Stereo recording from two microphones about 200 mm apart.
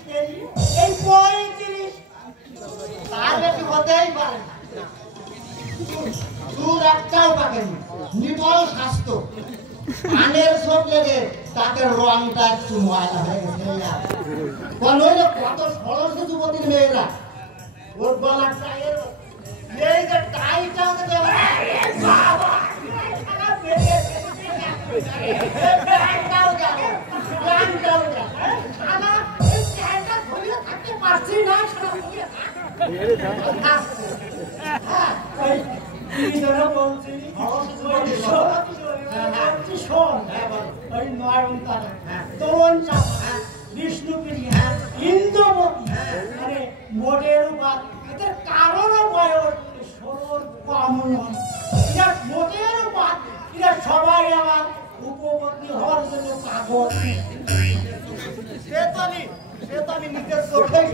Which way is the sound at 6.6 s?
40° right (ahead or behind).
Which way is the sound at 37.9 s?
45° right (ahead or behind).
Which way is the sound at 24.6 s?
45° right (ahead or behind).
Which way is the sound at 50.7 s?
45° right (ahead or behind).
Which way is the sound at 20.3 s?
45° right (ahead or behind).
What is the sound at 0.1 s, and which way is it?
Music, 40° right (ahead or behind).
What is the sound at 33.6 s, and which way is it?
Speech, 40° right (ahead or behind).